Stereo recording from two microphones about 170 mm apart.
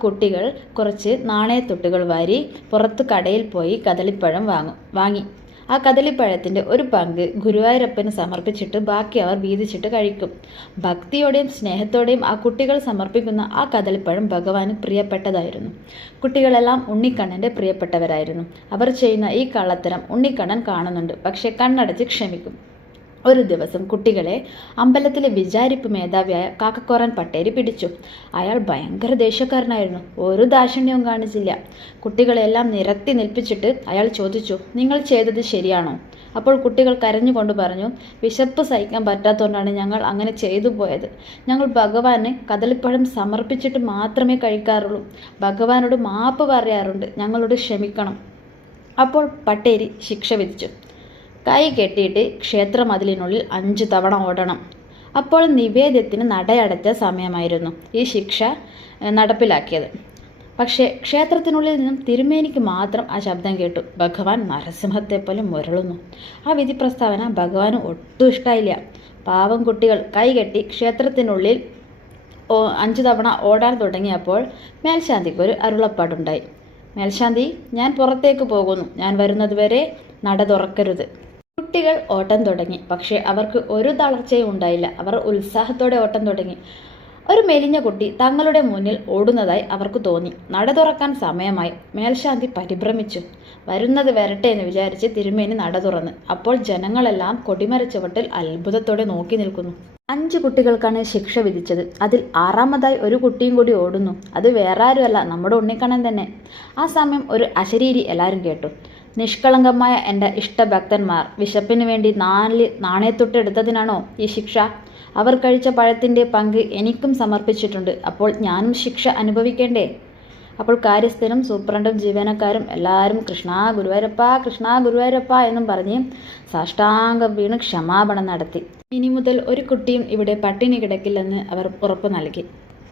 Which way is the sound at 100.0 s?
20° left (ahead or behind).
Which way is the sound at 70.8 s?
30° left (ahead or behind).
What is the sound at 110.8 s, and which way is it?
A woman's voice, 25° left (ahead or behind).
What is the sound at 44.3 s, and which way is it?
A woman's voice, 30° left (ahead or behind).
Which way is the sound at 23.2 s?
30° left (ahead or behind).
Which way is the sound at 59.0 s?
35° left (ahead or behind).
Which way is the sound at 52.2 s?
30° left (ahead or behind).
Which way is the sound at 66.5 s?
30° left (ahead or behind).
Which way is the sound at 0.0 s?
30° left (ahead or behind).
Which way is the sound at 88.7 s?
30° left (ahead or behind).